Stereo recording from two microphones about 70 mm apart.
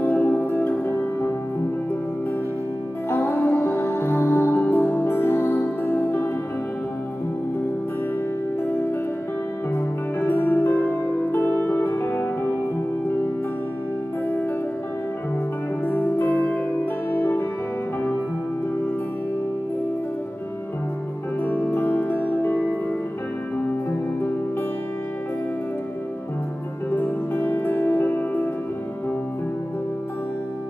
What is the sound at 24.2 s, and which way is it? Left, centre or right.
Music, left.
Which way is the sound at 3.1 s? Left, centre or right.
Left.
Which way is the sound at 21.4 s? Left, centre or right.
Left.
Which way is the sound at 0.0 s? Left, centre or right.
Left.